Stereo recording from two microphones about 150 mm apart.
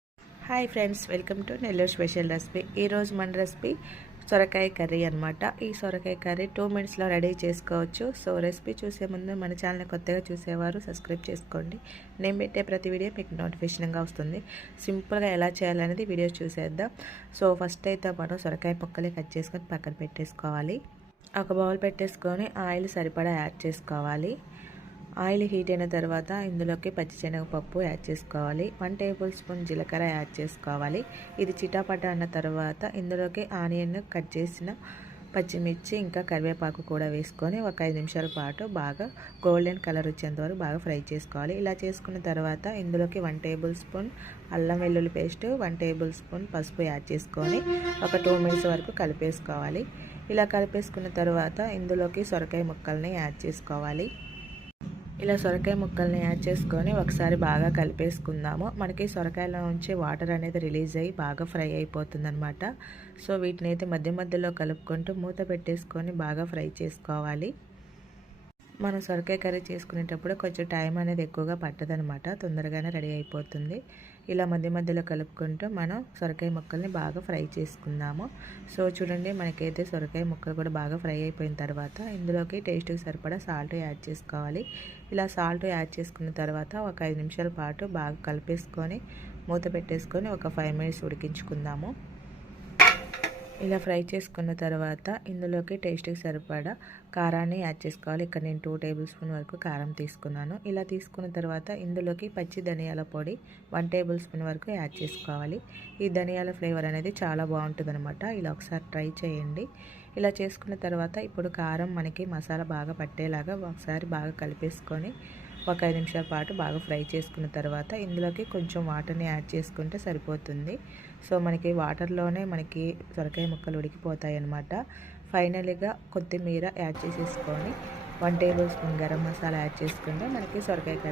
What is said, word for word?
Hi friends, welcome to Nellore special recipe. ఈరోజు మన recipe సొరకాయ కర్రీ అనమాట. ఈ సొరకాయ కర్రీ టూ మినిట్స్లో రెడీ చేసుకోవచ్చు. సో రెసిపీ చూసే ముందు మన ఛానల్ కొత్తగా చూసేవారు సబ్స్క్రైబ్ చేసుకోండి. నేను పెట్టే ప్రతి వీడియో మీకు నోటిఫికేషన్గా వస్తుంది. సింపుల్గా ఎలా చేయాలనేది వీడియో చూసేద్దాం. సో ఫస్ట్ అయితే మనం సొరకాయ ముక్కలే కట్ చేసుకొని పక్కన పెట్టేసుకోవాలి. ఒక బౌల్ పెట్టేసుకొని ఆయిల్ సరిపడా యాడ్ చేసుకోవాలి. ఆయిల్ హీట్ అయిన తర్వాత ఇందులోకి పచ్చిశనగపప్పు యాడ్ చేసుకోవాలి. వన్ టేబుల్ స్పూన్ జీలకర్ర యాడ్ చేసుకోవాలి. ఇది చిటాపట అన్న తర్వాత ఇందులోకి ఆనియన్ కట్ చేసిన పచ్చిమిర్చి ఇంకా కరివేపాకు కూడా వేసుకొని ఒక ఐదు నిమిషాల పాటు బాగా గోల్డెన్ కలర్ వచ్చేంత వరకు బాగా ఫ్రై చేసుకోవాలి. ఇలా చేసుకున్న తర్వాత ఇందులోకి వన్ టేబుల్ స్పూన్ అల్లం వెల్లుల్లి పేస్ట్, వన్ టేబుల్ స్పూన్ పసుపు యాడ్ చేసుకొని ఒక టూ మినిట్స్ వరకు కలిపేసుకోవాలి. ఇలా కలిపేసుకున్న తర్వాత ఇందులోకి సొరకాయ ముక్కల్ని యాడ్ చేసుకోవాలి. ఇలా సొరకాయ ముక్కల్ని యాడ్ చేసుకొని ఒకసారి బాగా కలిపేసుకుందాము. మనకి సొరకాయలో నుంచి వాటర్ అనేది రిలీజ్ అయ్యి బాగా ఫ్రై అయిపోతుంది అనమాట. సో వీటిని అయితే మధ్య మధ్యలో కలుపుకుంటూ మూత పెట్టేసుకొని బాగా ఫ్రై చేసుకోవాలి. మనం సొరకాయ కర్రీ చేసుకునేటప్పుడు కొంచెం టైం అనేది ఎక్కువగా పట్టదనమాట, తొందరగానే రెడీ అయిపోతుంది. ఇలా మధ్య మధ్యలో కలుపుకుంటూ మనం సొరకాయ ముక్కల్ని బాగా ఫ్రై చేసుకుందాము. సో చూడండి, మనకైతే సొరకాయ ముక్కలు కూడా బాగా ఫ్రై అయిపోయిన తర్వాత ఇందులోకి టేస్ట్కి సరిపడా సాల్ట్ యాడ్ చేసుకోవాలి. ఇలా సాల్ట్ యాడ్ చేసుకున్న తర్వాత ఒక ఐదు నిమిషాల పాటు బాగా కలిపేసుకొని మూత పెట్టేసుకొని ఒక ఫైవ్ మినిట్స్ ఉడికించుకుందాము. ఇలా ఫ్రై చేసుకున్న తర్వాత ఇందులోకి టేస్ట్కి సరిపడా కారాన్ని యాడ్ చేసుకోవాలి. ఇక్కడ నేను టూ టేబుల్ స్పూన్ వరకు కారం తీసుకున్నాను. ఇలా తీసుకున్న తర్వాత ఇందులోకి పచ్చి ధనియాల పొడి వన్ టేబుల్ స్పూన్ వరకు యాడ్ చేసుకోవాలి. ఈ ధనియాల ఫ్లేవర్ అనేది చాలా బాగుంటుంది అనమాట. ఇలా ఒకసారి ట్రై చేయండి. ఇలా చేసుకున్న తర్వాత ఇప్పుడు కారం మనకి మసాలా బాగా పట్టేలాగా ఒకసారి బాగా కలిపేసుకొని ఒక ఐదు నిమిషాల పాటు బాగా ఫ్రై చేసుకున్న తర్వాత ఇందులోకి కొంచెం వాటర్ని యాడ్ చేసుకుంటే సరిపోతుంది. సో మనకి వాటర్లోనే మనకి సొరకాయ ముక్కలు ఉడికిపోతాయి అన్నమాట. ఫైనల్గా కొత్తిమీర యాడ్ చేసేసుకొని one table spoon garam masala add చేసుకుంటే మనకి సొరకాయ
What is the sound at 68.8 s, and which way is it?
A woman's voice, 20° right (ahead or behind).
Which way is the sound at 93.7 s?
10° right (ahead or behind).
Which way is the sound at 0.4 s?
15° right (ahead or behind).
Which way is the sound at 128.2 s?
15° right (ahead or behind).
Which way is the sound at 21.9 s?
15° right (ahead or behind).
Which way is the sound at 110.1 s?
10° right (ahead or behind).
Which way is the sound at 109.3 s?
15° right (ahead or behind).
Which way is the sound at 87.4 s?
15° right (ahead or behind).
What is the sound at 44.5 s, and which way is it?
Speech, 20° right (ahead or behind).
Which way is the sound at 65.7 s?
10° right (ahead or behind).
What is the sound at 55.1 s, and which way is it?
Speech, 10° right (ahead or behind).